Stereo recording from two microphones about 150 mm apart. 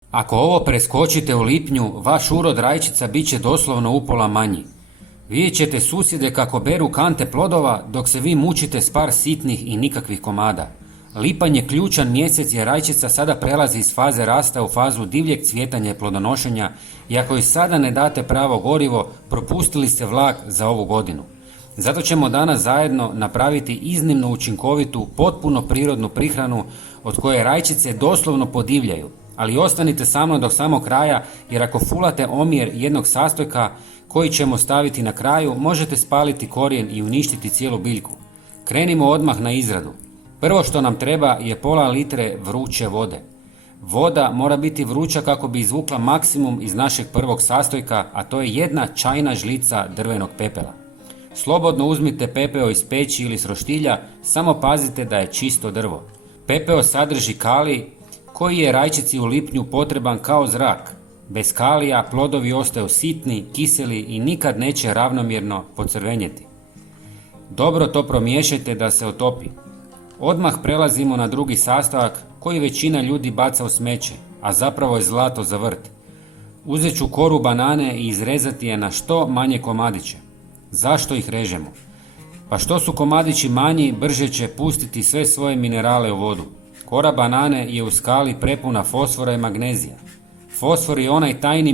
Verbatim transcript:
Ako ovo preskočite u lipnju, vaš urod rajčica bit će doslovno upola manji. Vidjet ćete susjede kako beru kante plodova, dok se vi mučite s par sitnih i nikakvih komada. Lipanj je ključan mjesec jer rajčica sada prelazi iz faze rasta u fazu divljeg cvjetanja i plodonošenja i ako joj sada ne date pravo gorivo, propustili ste vlak za ovu godinu. Zato ćemo danas zajedno napraviti iznimno učinkovitu, potpuno prirodnu prihranu od koje rajčice doslovno podivljaju. Ali ostanite sa mnom do samog kraja jer ako fulate omjer jednog sastojka koji ćemo staviti na kraju, možete spaliti korijen i uništiti cijelu biljku. Krenimo odmah na izradu. Prvo što nam treba je pola litre vruće vode. Voda mora biti vruća kako bi izvukla maksimum iz našeg prvog sastojka, a to je jedna čajna žlica drvenog pepela. Slobodno uzmite pepeo iz peći ili s roštilja, samo pazite da je čisto drvo. Pepeo sadrži kalij koji je rajčici u lipnju potreban kao zrak. Bez kalija plodovi ostaju sitni, kiseli i nikad neće ravnomjerno pocrvenjeti. Dobro to promiješajte da se otopi. Odmah prelazimo na drugi sastojak koji većina ljudi baca u smeće, a zapravo je zlato za vrt. Uzet ću koru banane i izrezati je na što manje komadiće. Zašto ih režemo? Pa što su komadići manji, brže će pustiti sve svoje minerale u vodu. Kora banane je u skali prepuna fosfora i magnezija. Fosfor je onaj tajni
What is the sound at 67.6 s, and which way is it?
Speech, 45° right (ahead or behind).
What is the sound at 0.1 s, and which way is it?
Speech, 45° right (ahead or behind).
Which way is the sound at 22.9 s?
40° right (ahead or behind).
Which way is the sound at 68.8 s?
45° right (ahead or behind).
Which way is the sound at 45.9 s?
40° right (ahead or behind).